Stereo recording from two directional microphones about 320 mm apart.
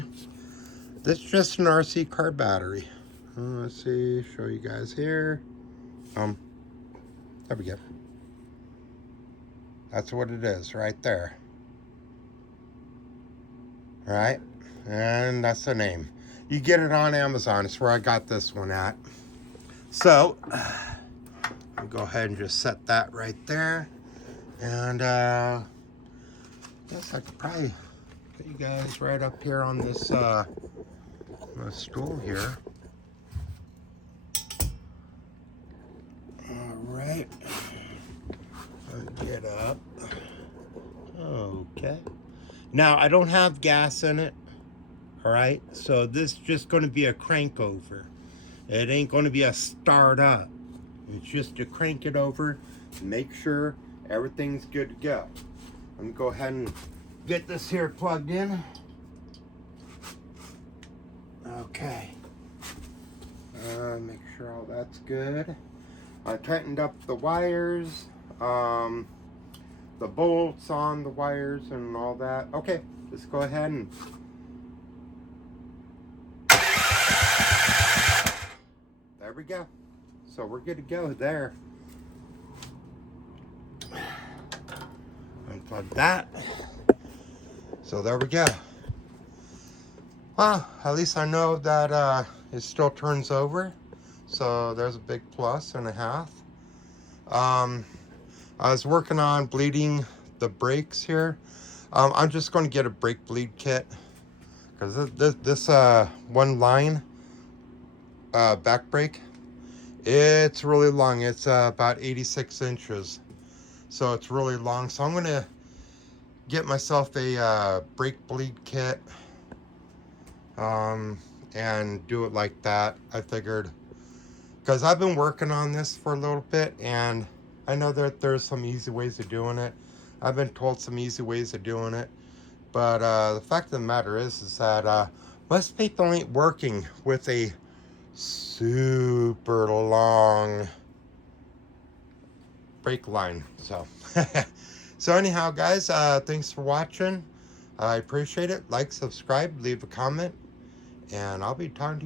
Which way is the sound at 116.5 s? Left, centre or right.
Centre.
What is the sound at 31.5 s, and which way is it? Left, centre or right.
Speech, centre.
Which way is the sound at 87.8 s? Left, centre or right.
Centre.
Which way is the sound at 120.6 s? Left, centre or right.
Centre.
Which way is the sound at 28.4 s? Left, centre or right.
Left.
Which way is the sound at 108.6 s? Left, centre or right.
Centre.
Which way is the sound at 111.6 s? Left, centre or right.
Centre.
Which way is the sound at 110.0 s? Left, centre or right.
Centre.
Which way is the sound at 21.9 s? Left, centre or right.
Centre.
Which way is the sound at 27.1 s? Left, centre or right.
Centre.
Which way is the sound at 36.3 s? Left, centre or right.
Left.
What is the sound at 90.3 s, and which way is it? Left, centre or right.
Speech, centre.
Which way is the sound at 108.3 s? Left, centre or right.
Centre.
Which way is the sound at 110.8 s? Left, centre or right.
Left.